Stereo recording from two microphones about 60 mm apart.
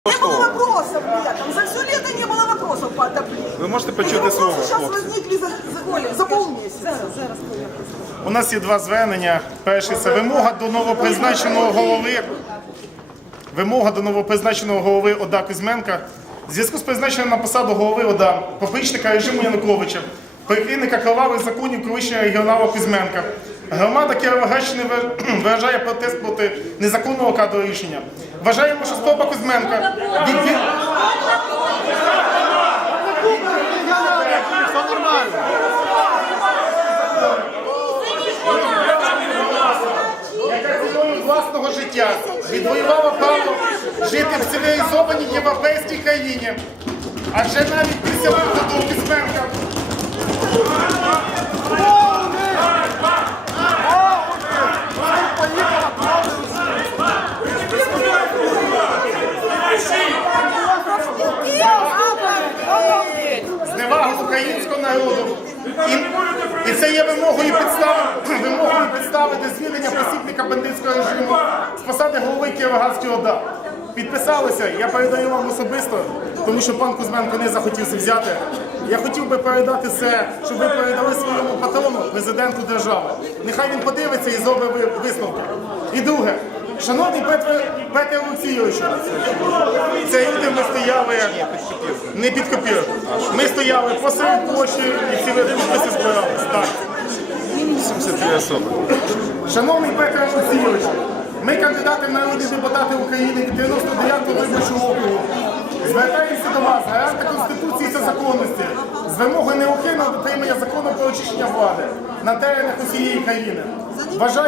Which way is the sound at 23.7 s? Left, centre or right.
Centre.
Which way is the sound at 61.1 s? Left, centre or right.
Left.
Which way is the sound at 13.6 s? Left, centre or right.
Centre.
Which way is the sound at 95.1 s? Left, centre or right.
Left.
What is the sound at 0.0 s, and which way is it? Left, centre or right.
Chatter, left.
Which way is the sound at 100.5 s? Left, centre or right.
Left.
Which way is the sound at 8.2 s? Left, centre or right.
Centre.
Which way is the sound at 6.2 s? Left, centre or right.
Left.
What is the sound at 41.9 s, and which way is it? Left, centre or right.
A man's voice, centre.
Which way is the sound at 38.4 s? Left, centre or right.
Centre.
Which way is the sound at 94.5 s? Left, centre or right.
Left.